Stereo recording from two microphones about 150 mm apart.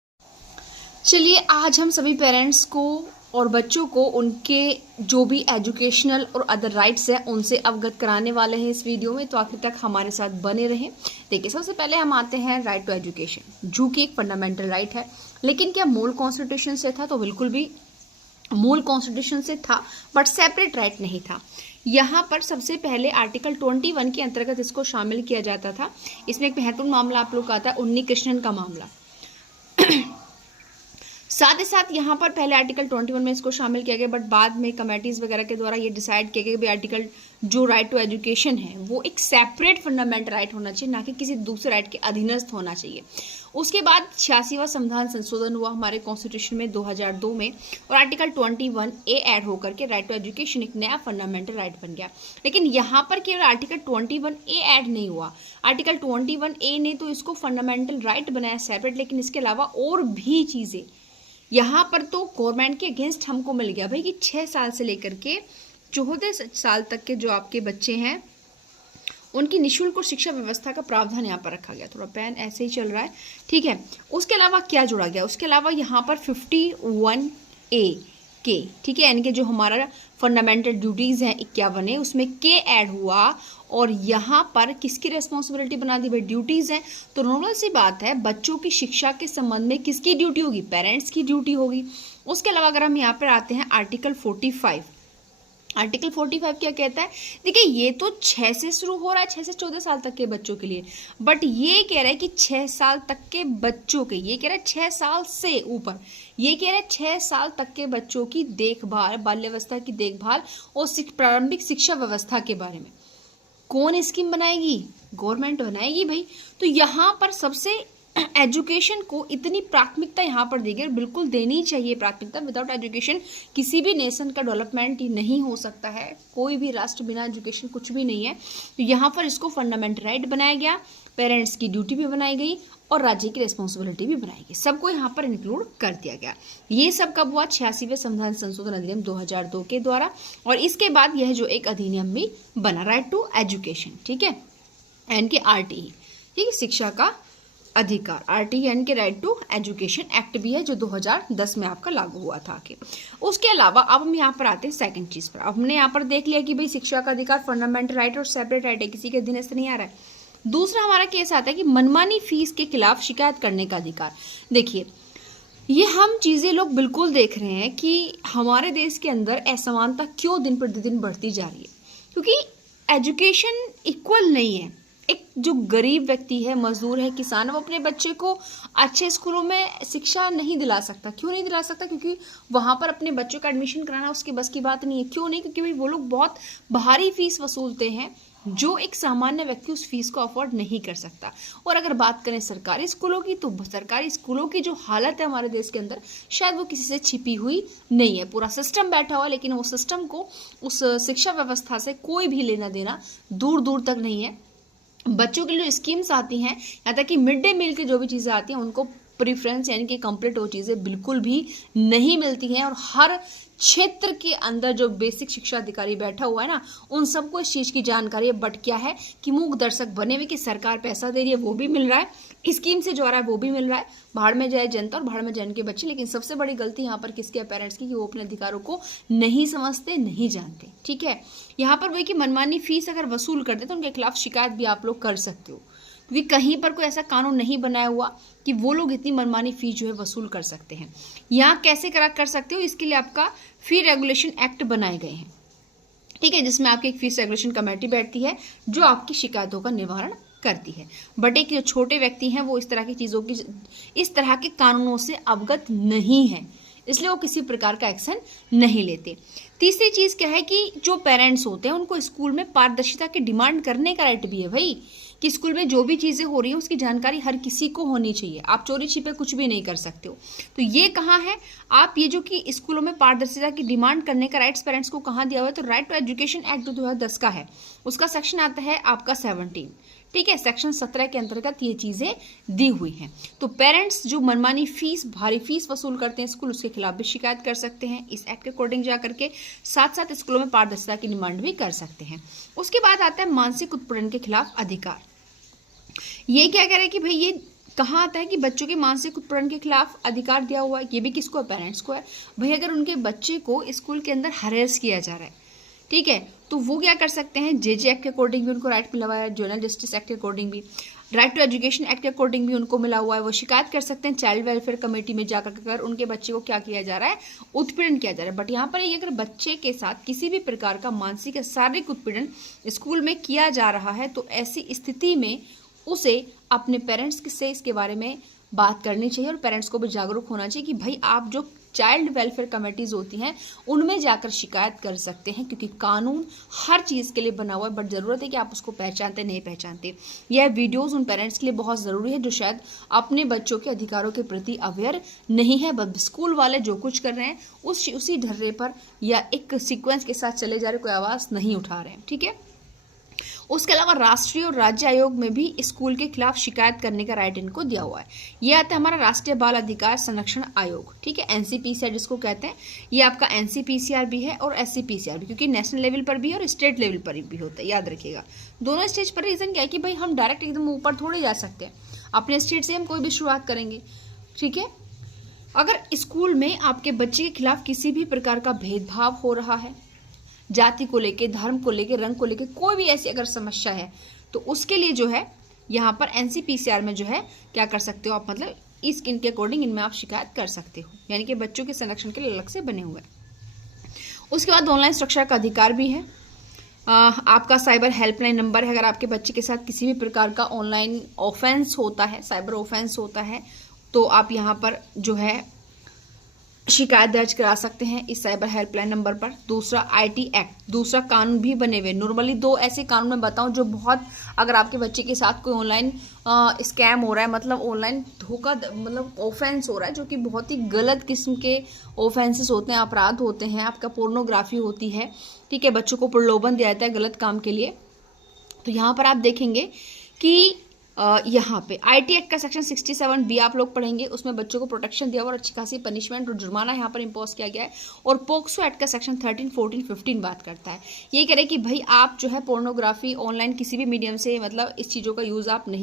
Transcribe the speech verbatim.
चलिए आज हम सभी पेरेंट्स को और बच्चों को उनके जो भी एजुकेशनल और अदर राइट्स हैं उनसे अवगत कराने वाले हैं इस वीडियो में, तो आखिर तक हमारे साथ बने रहें। देखिए, सबसे पहले हम आते हैं राइट टू एजुकेशन, जो कि एक फंडामेंटल राइट है। लेकिन क्या मूल कॉन्स्टिट्यूशन से था? तो बिल्कुल भी मूल कॉन्स्टिट्यूशन से था, बट सेपरेट राइट नहीं था। यहाँ पर सबसे पहले आर्टिकल इक्कीस के अंतर्गत इसको शामिल किया जाता था। इसमें एक महत्वपूर्ण मामला आप लोग का आता है उन्नी कृष्णन का मामला। साथ ही साथ यहाँ पर पहले आर्टिकल इक्कीस में इसको शामिल किया गया, बट बाद में कमेटीज वगैरह के द्वारा ये डिसाइड किया गया कि आर्टिकल जो राइट टू एजुकेशन है वो एक सेपरेट फंडामेंटल राइट होना चाहिए, ना कि किसी दूसरे राइट के अधीनस्थ होना चाहिए। उसके बाद छियासीवां संविधान संशोधन हुआ हमारे कॉन्स्टिट्यूशन में दो हज़ार दो में, और आर्टिकल इक्कीस ए ऐड होकर के राइट टू एजुकेशन एक नया फंडामेंटल राइट बन गया। लेकिन यहाँ पर केवल आर्टिकल इक्कीस ए ऐड नहीं हुआ, आर्टिकल इक्कीस ए ने तो इसको फंडामेंटल राइट बनाया सेपरेट, लेकिन इसके अलावा और भी चीज़ें यहाँ पर तो गवर्नमेंट के अगेंस्ट हमको मिल गया भाई कि छः साल से लेकर के चौदह साल तक के जो आपके बच्चे हैं उनकी निःशुल्क और शिक्षा व्यवस्था का प्रावधान यहाँ पर रखा गया। थोड़ा पेन ऐसे ही चल रहा है, ठीक है। उसके अलावा क्या जोड़ा गया? उसके अलावा यहाँ पर इक्यावन ए के, ठीक है, यानी कि जो हमारा फंडामेंटल ड्यूटीज़ हैं इक्यावन ए, उसमें के ऐड हुआ और यहाँ पर किसकी रेस्पॉन्सिबिलिटी बना दी भाई? ड्यूटीज़ हैं। तो नॉर्मल सी बात है, बच्चों की शिक्षा के संबंध में किसकी ड्यूटी होगी? पेरेंट्स की ड्यूटी होगी। उसके अलावा अगर हम यहाँ पर आते हैं आर्टिकल पैंतालीस, आर्टिकल पैंतालीस क्या कहता है? देखिए, ये तो छः से शुरू हो रहा है, छः से चौदह साल तक के बच्चों के लिए, बट ये कह रहा है कि छः साल तक के बच्चों के, ये कह रहा है छः साल से ऊपर, ये कह रहा है छः साल तक के बच्चों की देखभाल, बाल्यावस्था की देखभाल और प्रारंभिक शिक्षा व्यवस्था के बारे में कौन स्कीम बनाएगी? गवर्नमेंट बनाएगी भाई। तो यहाँ पर सबसे एजुकेशन को इतनी प्राथमिकता यहाँ पर दी गई, बिल्कुल देनी चाहिए प्राथमिकता। विदाउट एजुकेशन किसी भी नेशन का डेवलपमेंट नहीं हो सकता है, कोई भी राष्ट्र बिना एजुकेशन कुछ भी नहीं है। तो यहाँ पर इसको फंडामेंटल राइट बनाया गया, पेरेंट्स की ड्यूटी भी बनाई गई और राज्य की रिस्पॉन्सिबिलिटी भी बनाई गई, सबको यहाँ पर इंक्लूड कर दिया गया। ये सब कब हुआ? छियासीवें संविधान संशोधन अधिनियम दो हज़ार दो के द्वारा, और इसके बाद यह जो एक अधिनियम भी बना, राइट टू एजुकेशन, ठीक है, एन के आर टी ई, ठीक है, शिक्षा का अधिकार, आर टी एन के राइट टू एजुकेशन एक्ट भी है जो दो हज़ार दस में आपका लागू हुआ था आके। उसके अलावा अब हम यहाँ पर आते हैं सेकंड चीज पर। अब हमने यहाँ पर देख लिया कि भाई शिक्षा का अधिकार फंडामेंटल राइट और सेपरेट राइट है, किसी के अधीनस्थ नहीं आ रहा है। दूसरा हमारा केस आता है कि मनमानी फीस के खिलाफ शिकायत करने का अधिकार। देखिए, ये हम चीजें लोग बिल्कुल देख रहे हैं कि हमारे देश के अंदर असमानता क्यों दिन प्रतिदिन बढ़ती जा रही है, क्योंकि एजुकेशन इक्वल नहीं है। एक जो गरीब व्यक्ति है, मजदूर है, किसान है, वो अपने बच्चे को अच्छे स्कूलों में शिक्षा नहीं दिला सकता। क्यों नहीं दिला सकता? क्योंकि वहाँ पर अपने बच्चों का एडमिशन कराना उसके बस की बात नहीं है। क्यों नहीं? क्योंकि भाई वो लोग बहुत भारी फीस वसूलते हैं, जो एक सामान्य व्यक्ति उस फीस को अफोर्ड नहीं कर सकता। और अगर बात करें सरकारी स्कूलों की, तो सरकारी स्कूलों की जो हालत है हमारे देश के अंदर, शायद वो किसी से छिपी हुई नहीं है। पूरा सिस्टम बैठा हुआ, लेकिन वो सिस्टम को, उस शिक्षा व्यवस्था से कोई भी लेना देना दूर दूर तक नहीं है। बच्चों के लिए जो स्कीम्स आती हैं, यहाँ तक कि मिड डे मील की जो भी चीज़ें आती हैं, उनको प्रीफ्रेंस यानी कि कंप्लीट वो चीज़ें बिल्कुल भी नहीं मिलती हैं। और हर क्षेत्र के अंदर जो बेसिक शिक्षा अधिकारी बैठा हुआ है ना, उन सबको इस चीज़ की जानकारी है, बट क्या है कि मूक दर्शक बने हुए कि सरकार पैसा दे रही है, वो भी मिल रहा है, स्कीम से जो आ रहा है वो भी मिल रहा है, भाड़ में जाए जनता और भाड़ में जाए उनके बच्चे। लेकिन सबसे बड़ी गलती यहाँ पर किसके? पेरेंट्स की, कि वो अपने अधिकारों को नहीं समझते, नहीं जानते, ठीक है। यहाँ पर वही कि मनमानी फीस अगर वसूल करते तो उनके खिलाफ शिकायत भी आप लोग कर सकते हो। क्योंकि कहीं पर कोई ऐसा कानून नहीं बनाया हुआ कि वो लोग इतनी मनमानी फीस जो है वसूल कर सकते हैं। यहाँ कैसे करा कर सकते हो, इसके लिए आपका फी रेगुलेशन एक्ट बनाए गए हैं, ठीक है, जिसमें आपकी एक फीस रेगुलेशन कमेटी बैठती है जो आपकी शिकायतों का निवारण करती है। बट एक जो छोटे व्यक्ति हैं वो इस तरह की चीज़ों की इस तरह के कानूनों से अवगत नहीं है, इसलिए वो किसी प्रकार का एक्शन नहीं लेते। तीसरी चीज़ क्या है कि जो पेरेंट्स होते हैं उनको स्कूल में पारदर्शिता की डिमांड करने का राइट भी है भाई, कि स्कूल में जो भी चीज़ें हो रही हैं उसकी जानकारी हर किसी को होनी चाहिए। आप चोरी छिपे कुछ भी नहीं कर सकते हो। तो ये कहाँ है, आप ये जो कि स्कूलों में पारदर्शिता की डिमांड करने का राइट्स पेरेंट्स को कहाँ दिया हुआ है, तो राइट टू एजुकेशन एक्ट दो हज़ार दस का है, उसका सेक्शन आता है आपका सेवनटीन, ठीक है, सेक्शन सत्रह के अंतर्गत ये चीजें दी हुई हैं। तो पेरेंट्स जो मनमानी फीस भारी फीस वसूल करते हैं स्कूल, उसके खिलाफ भी शिकायत कर सकते हैं इस एक्ट के अकॉर्डिंग जा करके, साथ साथ स्कूलों में पारदर्शिता की डिमांड भी कर सकते हैं। उसके बाद आता है मानसिक उत्पीड़न के खिलाफ अधिकार। ये क्या कह रहा है कि भाई ये कहाँ आता है कि बच्चों के मानसिक उत्पीड़न के खिलाफ अधिकार दिया हुआ है, ये भी किसको है, पेरेंट्स को है। भाई अगर उनके बच्चे को स्कूल के अंदर हरेस किया जा रहा है, ठीक है, तो वो क्या कर सकते हैं, जेजे एक्ट के अकॉर्डिंग भी उनको राइट मिला हुआ है, जुवेनाइल जस्टिस एक्ट के अकॉर्डिंग भी, राइट टू एजुकेशन एक्ट के अकॉर्डिंग भी उनको मिला हुआ है। वो शिकायत कर सकते हैं चाइल्ड वेलफेयर कमेटी में जाकर कर उनके बच्चे को क्या किया जा रहा है, उत्पीड़न किया जा रहा है। बट यहाँ पर ये अगर बच्चे के साथ किसी भी प्रकार का मानसिक या शारीरिक उत्पीड़न स्कूल में किया जा रहा है, तो ऐसी स्थिति में उसे अपने पेरेंट्स से इसके बारे में बात करनी चाहिए और पेरेंट्स को भी जागरूक होना चाहिए कि भाई आप जो चाइल्ड वेलफेयर कमेटीज होती हैं उनमें जाकर शिकायत कर सकते हैं, क्योंकि कानून हर चीज़ के लिए बना हुआ है, बट ज़रूरत है कि आप उसको पहचानते नहीं पहचानते। यह वीडियोस उन पेरेंट्स के लिए बहुत ज़रूरी है जो शायद अपने बच्चों के अधिकारों के प्रति अवेयर नहीं है, बस स्कूल वाले जो कुछ कर रहे हैं उस उसी ढर्रे पर या एक सीक्वेंस के साथ चले जा रहे, कोई आवाज़ नहीं उठा रहे हैं, ठीक है। उसके अलावा राष्ट्रीय और राज्य आयोग में भी स्कूल के खिलाफ शिकायत करने का राइट इनको दिया हुआ है। ये आता है हमारा राष्ट्रीय बाल अधिकार संरक्षण आयोग, ठीक है, एनसीपीसीआर जिसको कहते हैं। ये आपका एनसीपीसीआर भी है और एससीपीसीआर भी, क्योंकि नेशनल लेवल पर भी है और स्टेट लेवल पर भी होता है, याद रखिएगा। दोनों स्टेज पर रीजन क्या है कि भाई हम डायरेक्ट एकदम ऊपर थोड़े जा सकते हैं, अपने स्टेट से हम कोई भी शुरुआत करेंगे, ठीक है। अगर स्कूल में आपके बच्चे के खिलाफ किसी भी प्रकार का भेदभाव हो रहा है, जाति को लेके, धर्म को लेके, रंग को लेके, कोई भी ऐसी अगर समस्या है, तो उसके लिए जो है यहाँ पर एनसीपीसीआर में जो है क्या कर सकते हो आप, मतलब इस इनके अकॉर्डिंग इनमें आप शिकायत कर सकते हो, यानी कि बच्चों के संरक्षण के लिए अलग से बने हुए हैं। उसके बाद ऑनलाइन सुरक्षा का अधिकार भी है। आ, आपका साइबर हेल्पलाइन नंबर है, अगर आपके बच्चे के साथ किसी भी प्रकार का ऑनलाइन ऑफेंस होता है, साइबर ऑफेंस होता है, तो आप यहाँ पर जो है शिकायत दर्ज करा सकते हैं इस साइबर हेल्पलाइन नंबर पर। दूसरा आईटी एक्ट, दूसरा कानून भी बने हुए। नॉर्मली दो ऐसे कानून मैं बताऊं जो बहुत, अगर आपके बच्चे के साथ कोई ऑनलाइन स्कैम हो रहा है, मतलब ऑनलाइन धोखा, मतलब ऑफेंस हो रहा है, जो कि बहुत ही गलत किस्म के ऑफेंसेस होते हैं, अपराध होते हैं, आपका पोर्नोग्राफी होती है, ठीक है, बच्चों को प्रलोभन दिया जाता है गलत काम के लिए, तो यहाँ पर आप देखेंगे कि Uh, यहाँ पे आईटी एक्ट का सेक्शन सिक्सटी सेवन बी आप लोग पढ़ेंगे, उसमें बच्चों को प्रोटेक्शन दिया हुआ और अच्छी खासी पनिशमेंट और जुर्माना यहाँ पर इम्पोज किया गया है। और पोक्सो एक्ट का सेक्शन थर्टीन, फोर्टीन, फिफ्टीन बात करता है, ये कह रहे कि भाई आप जो है पोर्नोग्राफी ऑनलाइन किसी भी मीडियम से, मतलब इस चीज़ों का यूज़ आप नहीं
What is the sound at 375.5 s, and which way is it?
A woman's voice, 40° right (ahead or behind).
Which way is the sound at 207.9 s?
30° right (ahead or behind).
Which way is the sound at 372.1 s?
40° right (ahead or behind).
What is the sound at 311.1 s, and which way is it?
A woman's voice, 50° right (ahead or behind).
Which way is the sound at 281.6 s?
35° right (ahead or behind).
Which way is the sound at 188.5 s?
50° right (ahead or behind).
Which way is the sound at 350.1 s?
30° right (ahead or behind).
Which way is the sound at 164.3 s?
40° right (ahead or behind).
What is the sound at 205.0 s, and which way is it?
Speech, 60° right (ahead or behind).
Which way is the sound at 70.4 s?
50° right (ahead or behind).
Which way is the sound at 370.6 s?
25° right (ahead or behind).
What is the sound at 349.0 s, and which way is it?
A woman's voice, 40° right (ahead or behind).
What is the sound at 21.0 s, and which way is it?
A woman's voice, 45° right (ahead or behind).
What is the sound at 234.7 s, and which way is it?
A woman's voice, 35° right (ahead or behind).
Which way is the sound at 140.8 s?
50° right (ahead or behind).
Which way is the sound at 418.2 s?
35° right (ahead or behind).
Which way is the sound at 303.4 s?
55° right (ahead or behind).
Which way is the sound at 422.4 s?
35° right (ahead or behind).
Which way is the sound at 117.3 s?
45° right (ahead or behind).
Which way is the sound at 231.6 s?
45° right (ahead or behind).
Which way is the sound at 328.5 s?
35° right (ahead or behind).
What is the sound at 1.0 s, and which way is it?
A woman's voice, 35° right (ahead or behind).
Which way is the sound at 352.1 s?
45° right (ahead or behind).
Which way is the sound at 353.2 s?
55° right (ahead or behind).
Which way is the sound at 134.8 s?
60° right (ahead or behind).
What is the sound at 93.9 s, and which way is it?
A woman's voice, 50° right (ahead or behind).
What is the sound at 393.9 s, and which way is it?
A woman's voice, 55° right (ahead or behind).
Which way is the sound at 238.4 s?
60° right (ahead or behind).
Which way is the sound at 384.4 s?
45° right (ahead or behind).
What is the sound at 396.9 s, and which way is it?
A woman's voice, 50° right (ahead or behind).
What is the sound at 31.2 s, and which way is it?
A woman's voice, 50° right (ahead or behind).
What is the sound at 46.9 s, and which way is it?
A woman's voice, 45° right (ahead or behind).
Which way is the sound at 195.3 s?
30° right (ahead or behind).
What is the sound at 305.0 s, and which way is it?
A woman's voice, 45° right (ahead or behind).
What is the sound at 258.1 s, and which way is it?
A woman's voice, 45° right (ahead or behind).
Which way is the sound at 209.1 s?
45° right (ahead or behind).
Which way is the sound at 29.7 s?
55° right (ahead or behind).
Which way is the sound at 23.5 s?
40° right (ahead or behind).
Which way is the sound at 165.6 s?
40° right (ahead or behind).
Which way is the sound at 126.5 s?
35° right (ahead or behind).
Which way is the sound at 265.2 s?
55° right (ahead or behind).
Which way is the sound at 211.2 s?
35° right (ahead or behind).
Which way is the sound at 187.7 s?
40° right (ahead or behind).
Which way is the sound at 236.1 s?
50° right (ahead or behind).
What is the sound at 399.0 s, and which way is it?
A woman's voice, 45° right (ahead or behind).